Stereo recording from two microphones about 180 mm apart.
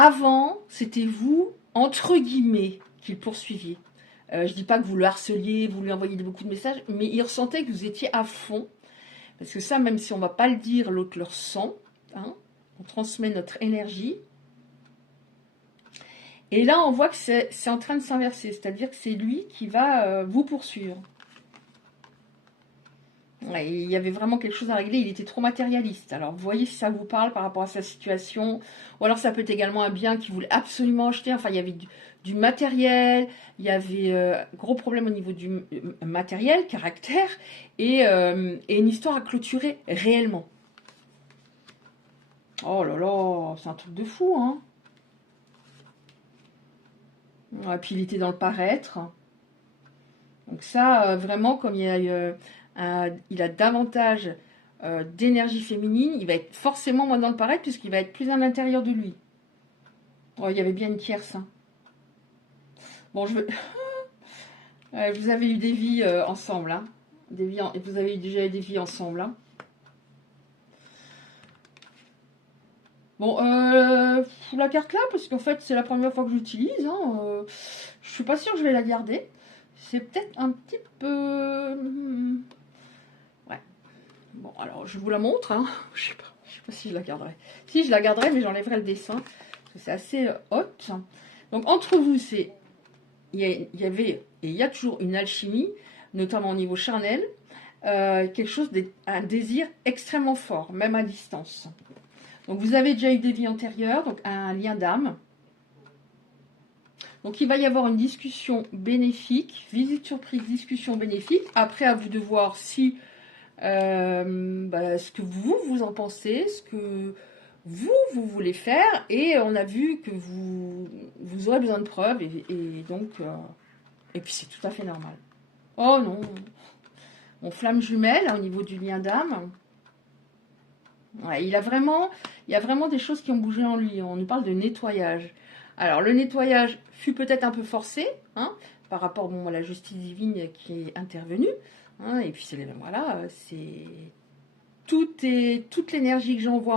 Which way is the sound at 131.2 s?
40° left (ahead or behind).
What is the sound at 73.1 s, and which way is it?
Female singing, 40° left (ahead or behind).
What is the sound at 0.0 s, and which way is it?
Speech, 45° left (ahead or behind).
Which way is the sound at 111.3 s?
45° left (ahead or behind).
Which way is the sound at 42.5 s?
40° left (ahead or behind).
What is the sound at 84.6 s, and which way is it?
Speech, 45° left (ahead or behind).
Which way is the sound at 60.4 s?
35° left (ahead or behind).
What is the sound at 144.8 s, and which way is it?
Speech, 40° left (ahead or behind).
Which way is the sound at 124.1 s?
45° left (ahead or behind).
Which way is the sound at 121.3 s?
45° left (ahead or behind).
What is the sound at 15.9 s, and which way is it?
Speech, 40° left (ahead or behind).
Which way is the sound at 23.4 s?
45° left (ahead or behind).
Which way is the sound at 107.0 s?
40° left (ahead or behind).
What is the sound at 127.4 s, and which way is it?
Speech, 40° left (ahead or behind).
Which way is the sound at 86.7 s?
50° left (ahead or behind).